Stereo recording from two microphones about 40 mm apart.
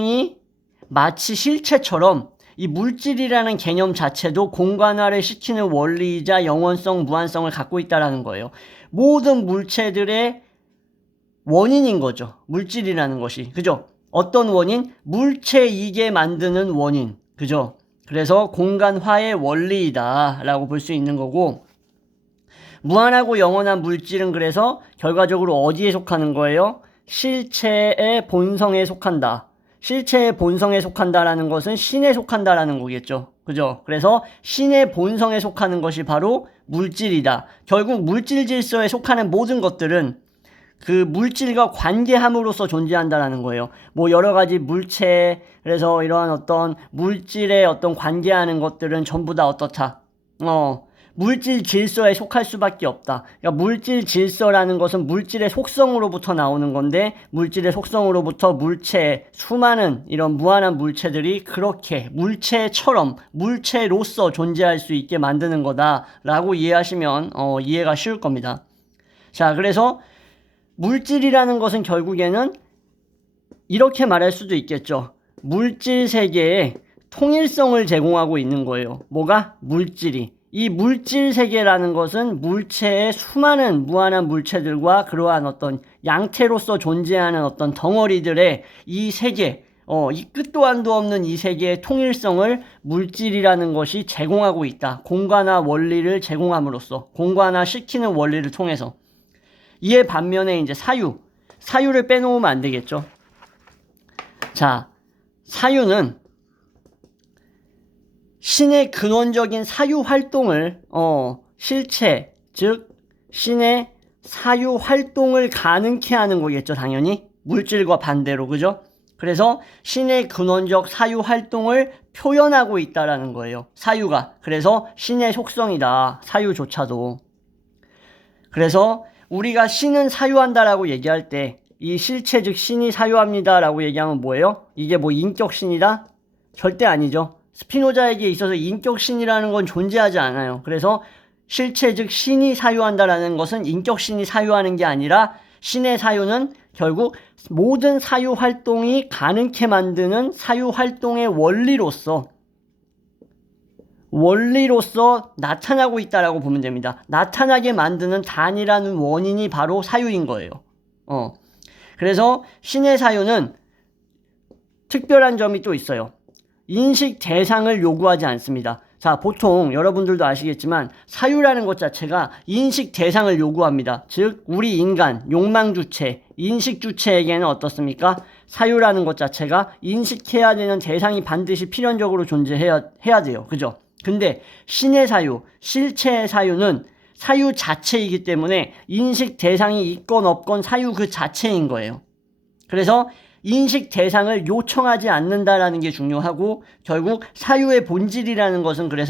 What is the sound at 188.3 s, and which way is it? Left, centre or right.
Speech, left.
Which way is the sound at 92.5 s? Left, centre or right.
Left.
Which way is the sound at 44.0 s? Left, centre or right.
Left.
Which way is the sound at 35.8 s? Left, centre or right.
Centre.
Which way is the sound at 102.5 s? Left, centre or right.
Left.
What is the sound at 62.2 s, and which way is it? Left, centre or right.
Speech, centre.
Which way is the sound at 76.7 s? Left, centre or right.
Left.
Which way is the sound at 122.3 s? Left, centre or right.
Left.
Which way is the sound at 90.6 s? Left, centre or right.
Centre.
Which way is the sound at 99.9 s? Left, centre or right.
Left.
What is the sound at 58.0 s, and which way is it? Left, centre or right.
Speech, left.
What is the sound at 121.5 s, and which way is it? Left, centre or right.
Speech, right.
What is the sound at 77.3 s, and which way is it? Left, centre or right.
Speech, left.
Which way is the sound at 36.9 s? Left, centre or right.
Centre.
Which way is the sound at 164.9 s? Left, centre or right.
Left.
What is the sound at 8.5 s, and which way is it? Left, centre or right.
Speech, left.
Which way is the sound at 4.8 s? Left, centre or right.
Left.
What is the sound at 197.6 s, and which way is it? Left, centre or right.
Speech, left.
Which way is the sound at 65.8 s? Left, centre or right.
Centre.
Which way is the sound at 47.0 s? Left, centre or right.
Left.